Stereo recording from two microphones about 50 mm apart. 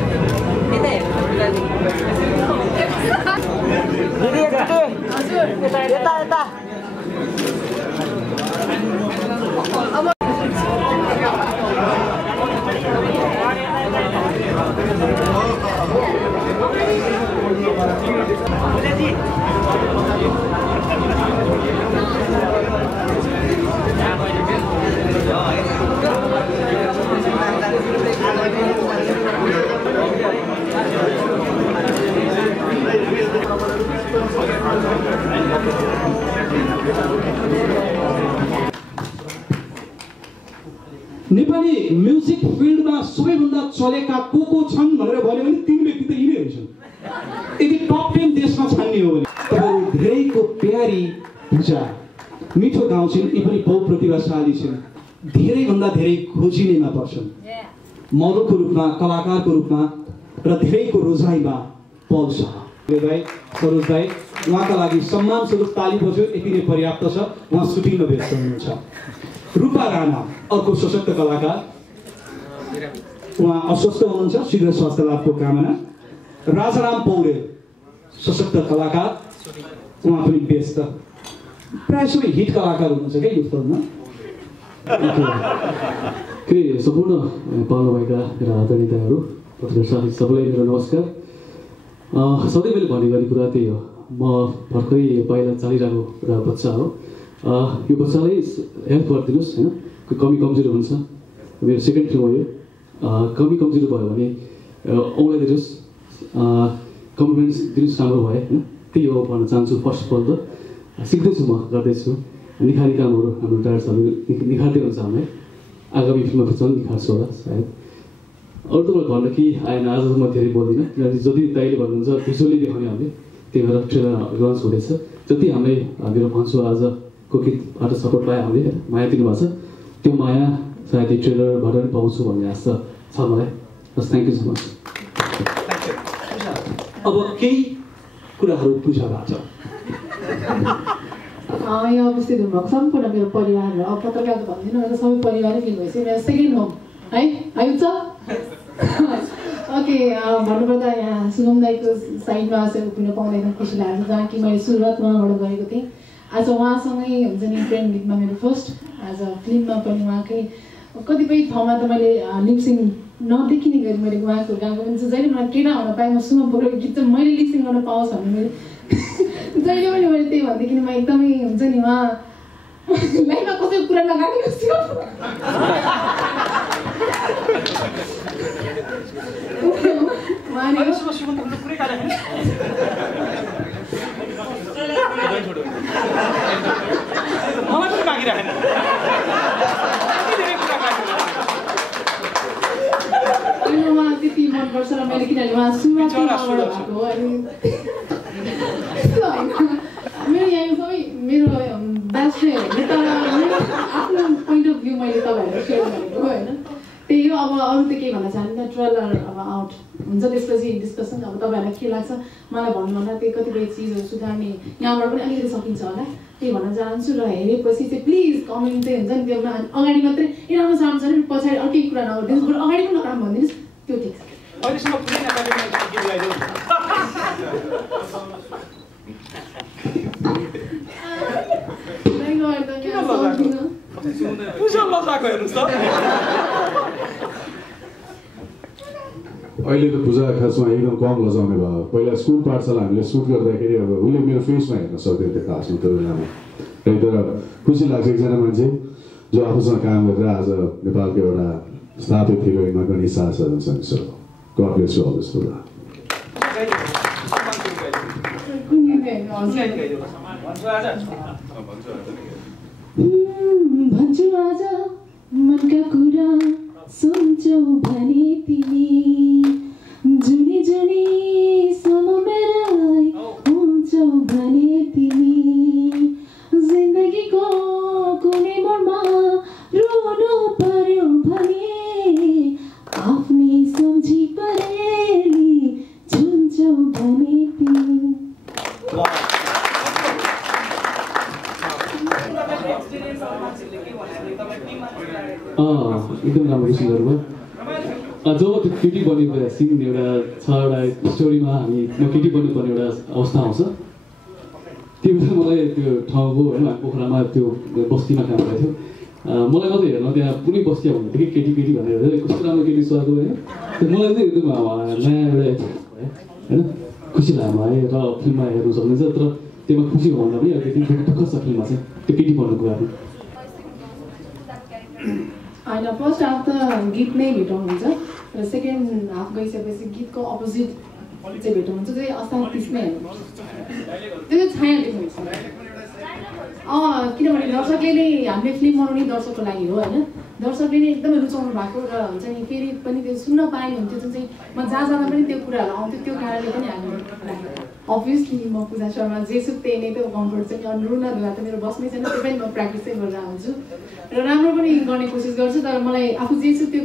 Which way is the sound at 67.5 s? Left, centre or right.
Centre.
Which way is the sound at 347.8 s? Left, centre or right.
Right.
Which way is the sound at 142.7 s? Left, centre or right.
Right.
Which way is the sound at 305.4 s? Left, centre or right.
Right.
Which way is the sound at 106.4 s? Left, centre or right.
Right.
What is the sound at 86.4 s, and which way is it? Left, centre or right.
A man's voice, right.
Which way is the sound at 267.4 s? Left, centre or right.
Right.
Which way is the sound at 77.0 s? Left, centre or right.
Right.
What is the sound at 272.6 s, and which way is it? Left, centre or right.
Child singing, centre.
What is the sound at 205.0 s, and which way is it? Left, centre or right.
A woman's voice, centre.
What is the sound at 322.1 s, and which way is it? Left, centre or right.
A man's voice, right.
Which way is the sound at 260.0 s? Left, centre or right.
Centre.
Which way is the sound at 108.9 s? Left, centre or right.
Right.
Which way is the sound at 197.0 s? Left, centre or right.
Centre.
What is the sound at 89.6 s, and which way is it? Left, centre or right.
A man's voice, centre.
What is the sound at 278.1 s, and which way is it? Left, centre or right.
Hands, right.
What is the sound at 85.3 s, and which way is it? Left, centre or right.
A man's voice, centre.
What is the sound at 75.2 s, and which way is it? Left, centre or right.
A man's voice, centre.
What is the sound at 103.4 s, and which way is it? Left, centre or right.
A man's voice, right.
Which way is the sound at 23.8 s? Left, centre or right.
Centre.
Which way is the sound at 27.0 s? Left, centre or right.
Left.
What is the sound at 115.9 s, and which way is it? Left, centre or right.
A man's voice, right.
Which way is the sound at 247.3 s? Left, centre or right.
Right.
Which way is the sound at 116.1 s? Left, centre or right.
Centre.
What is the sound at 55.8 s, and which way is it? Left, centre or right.
A man's voice, centre.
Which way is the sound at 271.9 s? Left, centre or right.
Right.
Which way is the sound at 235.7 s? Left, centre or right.
Centre.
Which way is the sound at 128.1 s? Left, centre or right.
Right.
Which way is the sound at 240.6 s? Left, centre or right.
Centre.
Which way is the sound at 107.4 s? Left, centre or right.
Right.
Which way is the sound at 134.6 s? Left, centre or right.
Centre.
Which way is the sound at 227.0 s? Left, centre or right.
Centre.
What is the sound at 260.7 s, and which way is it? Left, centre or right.
A man's voice, centre.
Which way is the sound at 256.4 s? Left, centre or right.
Centre.